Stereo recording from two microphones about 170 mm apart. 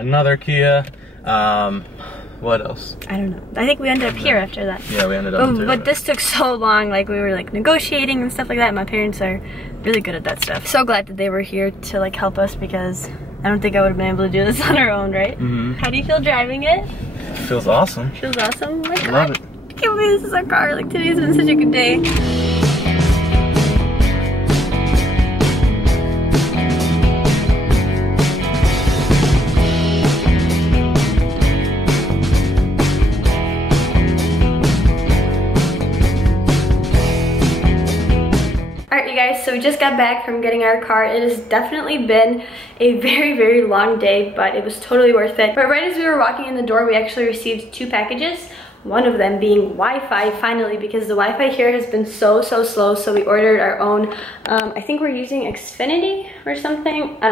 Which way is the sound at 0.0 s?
10° left (ahead or behind).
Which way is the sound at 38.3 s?
Centre (ahead or behind).